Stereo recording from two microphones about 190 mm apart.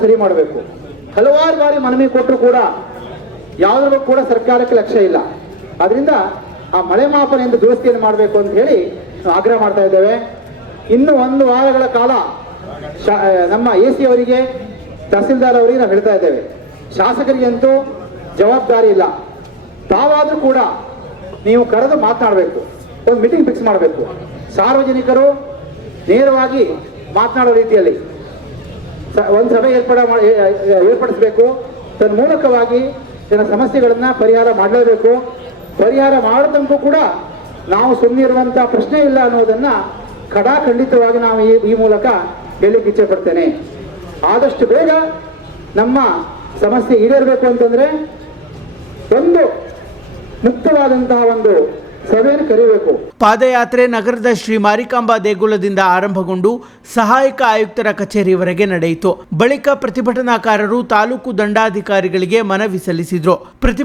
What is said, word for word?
ಸರಿ ಮಾಡಬೇಕು. ಹಲವಾರು ಬಾರಿ ಮನವಿ ಕೊಟ್ಟರು ಕೂಡ ಯಾವುದ್ರ ಕೂಡ ಸರ್ಕಾರಕ್ಕೆ ಲಕ್ಷ್ಯ ಇಲ್ಲ. ಆದ್ರಿಂದ ಆ ಮಳೆ ಮಾಪನೆಯಿಂದ ದುರಸ್ತಿಯನ್ನು ಮಾಡಬೇಕು ಅಂತ ಹೇಳಿ ನಾವು ಆಗ್ರಹ ಮಾಡ್ತಾ ಇದ್ದೇವೆ. ಇನ್ನು ಒಂದು ವಾರಗಳ ಕಾಲ ನಮ್ಮ ಎ ಸಿ ಅವರಿಗೆ, ತಹಸೀಲ್ದಾರ್ ಅವರಿಗೆ ನಾವು ಹೇಳ್ತಾ ಇದ್ದೇವೆ, ಶಾಸಕರಿಗಂತೂ ಜವಾಬ್ದಾರಿ ಇಲ್ಲ. ತಾವಾದ್ರೂ ಕೂಡ ನೀವು ಕರೆದು ಮಾತನಾಡಬೇಕು, ಒಂದು ಮೀಟಿಂಗ್ ಫಿಕ್ಸ್ ಮಾಡಬೇಕು, ಸಾರ್ವಜನಿಕರು ನೇರವಾಗಿ ಮಾತನಾಡೋ ರೀತಿಯಲ್ಲಿ ಒಂದು ಸಭೆ ಏರ್ಪಡ ಏರ್ಪಡಿಸಬೇಕು. ತನ್ನ ಮೂಲಕವಾಗಿ ಜನ ಸಮಸ್ಯೆಗಳನ್ನ ಪರಿಹಾರ ಮಾಡಲೇಬೇಕು. ಪರಿಹಾರ ಮಾಡತಂಕೂ ಕೂಡ ನಾವು ಸುಮ್ಮನಿರುವಂತ ಪ್ರಶ್ನೆ ಇಲ್ಲ ಅನ್ನೋದನ್ನ ಖಡಾಖಂಡಿತವಾಗಿ ನಾವು ಈ ಈ ಮೂಲಕ ಹೇಳಲಿಕ್ಕೆ ಇಚ್ಛೆ ಪಡ್ತೇನೆ. ಆದಷ್ಟು ಬೇಗ ನಮ್ಮ ಸಮಸ್ಯೆ ಈಡೇರಬೇಕು ಅಂತಂದ್ರೆ ಒಂದು ಮುಕ್ತವಾದಂತಹ ಒಂದು ಸಭೆಯನ್ನು ಕರೆಯಬೇಕು. ಪಾದಯಾತ್ರೆ ನಗರದ ಶ್ರೀ ಮಾರಿಕಾಂಬಾ ದೇಗುಲದಿಂದ ಆರಂಭಗೊಂಡು ಸಹಾಯಕ ಆಯುಕ್ತರ ಕಚೇರಿವರೆಗೆ ನಡೆಯಿತು. ಬಳಿಕ ಪ್ರತಿಭಟನಾಕಾರರು ತಾಲೂಕು ದಂಡಾಧಿಕಾರಿಗಳಿಗೆ ಮನವಿ ಸಲ್ಲಿಸಿದರು.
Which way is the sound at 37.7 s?
60° right (ahead or behind).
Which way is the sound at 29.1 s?
60° right (ahead or behind).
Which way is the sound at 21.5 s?
60° right (ahead or behind).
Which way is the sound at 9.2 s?
60° right (ahead or behind).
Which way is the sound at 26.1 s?
60° right (ahead or behind).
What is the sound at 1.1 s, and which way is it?
A man's voice, 60° right (ahead or behind).